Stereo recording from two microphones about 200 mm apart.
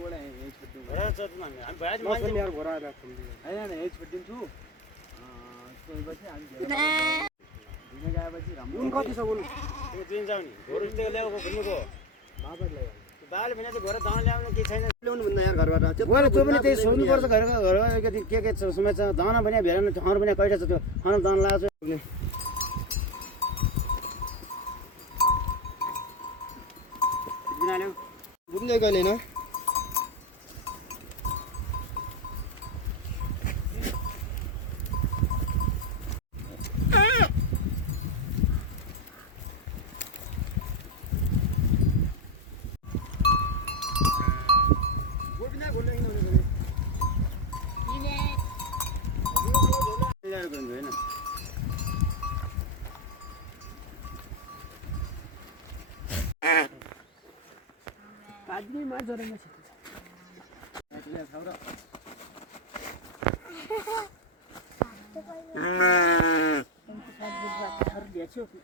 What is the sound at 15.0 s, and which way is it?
Speech, 75° left (ahead or behind).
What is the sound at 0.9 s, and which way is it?
Speech, 35° left (ahead or behind).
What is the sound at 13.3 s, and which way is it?
Speech, 35° left (ahead or behind).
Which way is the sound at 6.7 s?
20° right (ahead or behind).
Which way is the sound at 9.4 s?
35° left (ahead or behind).